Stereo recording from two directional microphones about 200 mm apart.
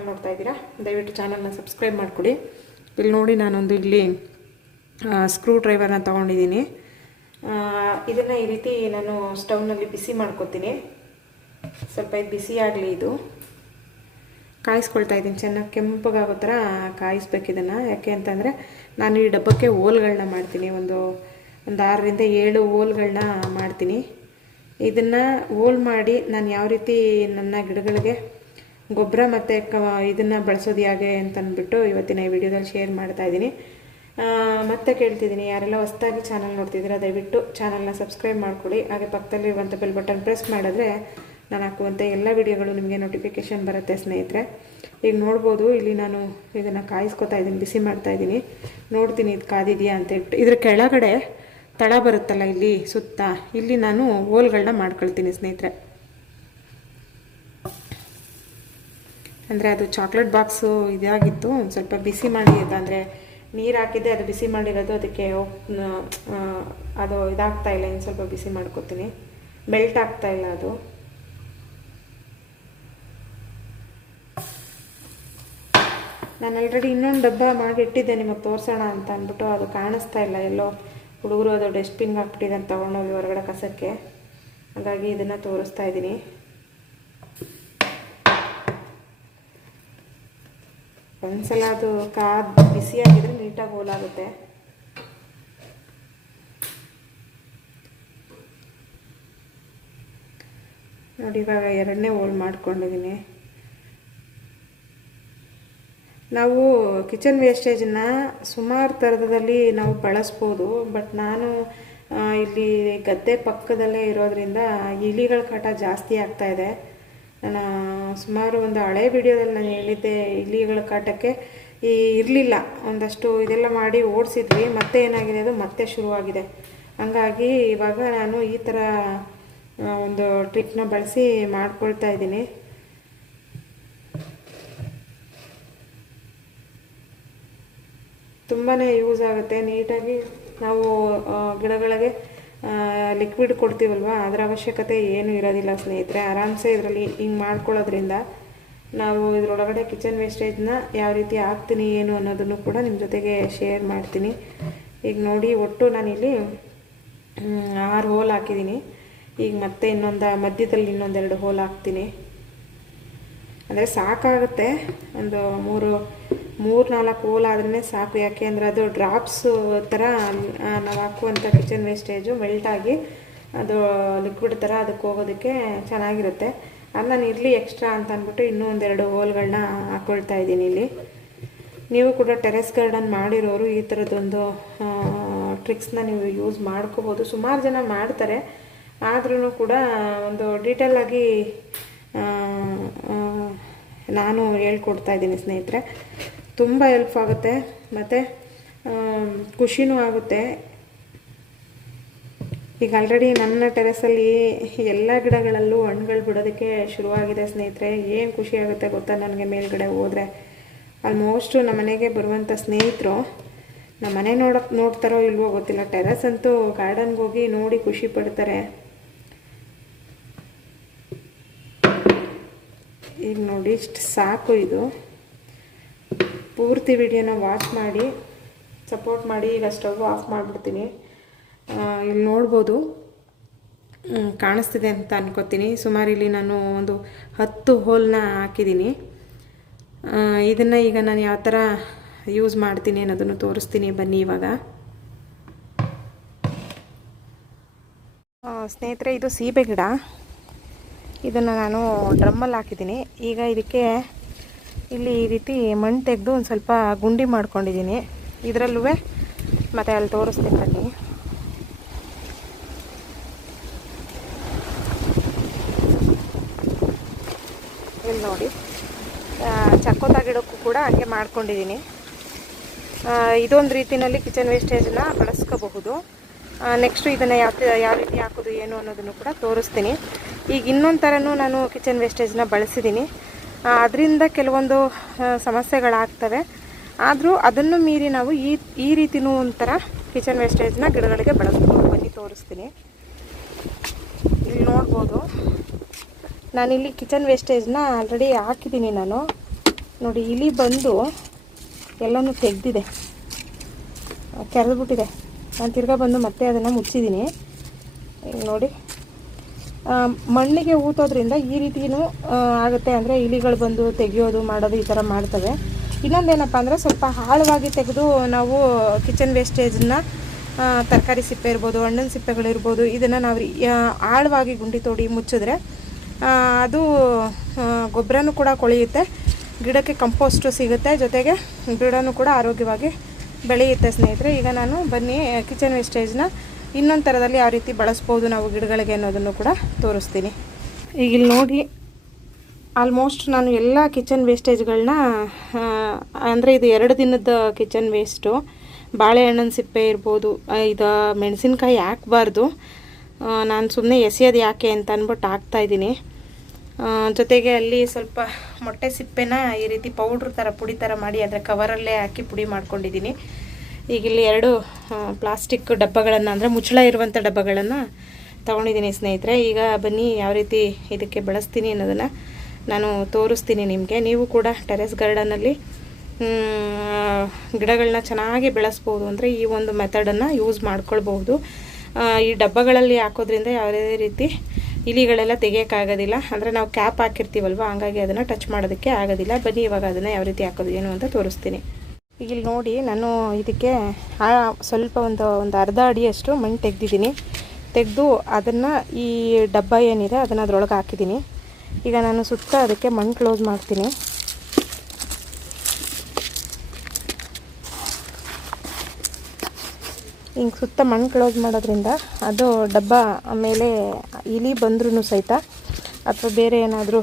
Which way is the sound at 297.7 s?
25° left (ahead or behind).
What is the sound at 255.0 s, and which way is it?
Speech, 10° right (ahead or behind).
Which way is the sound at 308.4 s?
Centre (ahead or behind).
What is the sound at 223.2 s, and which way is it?
Speech, 45° left (ahead or behind).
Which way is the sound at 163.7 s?
45° left (ahead or behind).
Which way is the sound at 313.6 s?
15° left (ahead or behind).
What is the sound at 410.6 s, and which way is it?
Speech, 5° right (ahead or behind).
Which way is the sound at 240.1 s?
55° left (ahead or behind).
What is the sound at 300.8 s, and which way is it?
Speech, 5° left (ahead or behind).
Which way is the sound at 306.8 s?
10° right (ahead or behind).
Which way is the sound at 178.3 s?
40° left (ahead or behind).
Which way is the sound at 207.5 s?
40° left (ahead or behind).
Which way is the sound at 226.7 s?
45° left (ahead or behind).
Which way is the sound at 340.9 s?
Centre (ahead or behind).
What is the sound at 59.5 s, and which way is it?
A woman's voice, 50° left (ahead or behind).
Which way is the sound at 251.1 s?
5° right (ahead or behind).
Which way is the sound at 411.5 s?
Centre (ahead or behind).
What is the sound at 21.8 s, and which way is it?
A woman's voice, 50° left (ahead or behind).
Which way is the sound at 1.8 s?
35° left (ahead or behind).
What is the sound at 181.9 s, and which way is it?
A woman's voice, 40° left (ahead or behind).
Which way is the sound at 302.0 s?
5° right (ahead or behind).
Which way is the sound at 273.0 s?
Centre (ahead or behind).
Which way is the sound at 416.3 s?
5° right (ahead or behind).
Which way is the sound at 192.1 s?
40° left (ahead or behind).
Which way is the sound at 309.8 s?
10° left (ahead or behind).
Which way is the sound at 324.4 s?
25° left (ahead or behind).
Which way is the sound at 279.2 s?
Centre (ahead or behind).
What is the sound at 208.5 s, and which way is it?
Speech, 40° left (ahead or behind).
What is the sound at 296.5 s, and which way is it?
Speech, 5° right (ahead or behind).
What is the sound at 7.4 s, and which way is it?
Speech, 35° left (ahead or behind).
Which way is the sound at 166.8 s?
40° left (ahead or behind).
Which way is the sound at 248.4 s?
Centre (ahead or behind).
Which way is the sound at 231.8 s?
40° left (ahead or behind).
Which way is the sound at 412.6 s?
15° right (ahead or behind).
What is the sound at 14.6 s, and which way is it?
A woman's voice, 55° left (ahead or behind).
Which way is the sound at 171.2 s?
40° left (ahead or behind).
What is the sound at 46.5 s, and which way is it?
A woman's voice, 45° left (ahead or behind).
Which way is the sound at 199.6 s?
40° left (ahead or behind).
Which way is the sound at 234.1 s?
50° left (ahead or behind).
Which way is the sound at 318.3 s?
25° left (ahead or behind).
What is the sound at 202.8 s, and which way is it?
Speech, 45° left (ahead or behind).